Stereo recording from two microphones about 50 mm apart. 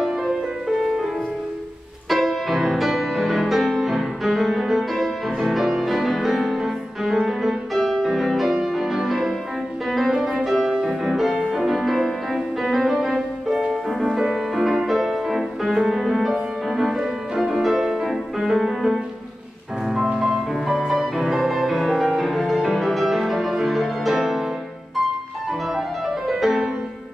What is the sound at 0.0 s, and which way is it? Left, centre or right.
Music, centre.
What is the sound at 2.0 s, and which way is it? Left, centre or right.
Music, centre.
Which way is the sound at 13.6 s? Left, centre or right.
Centre.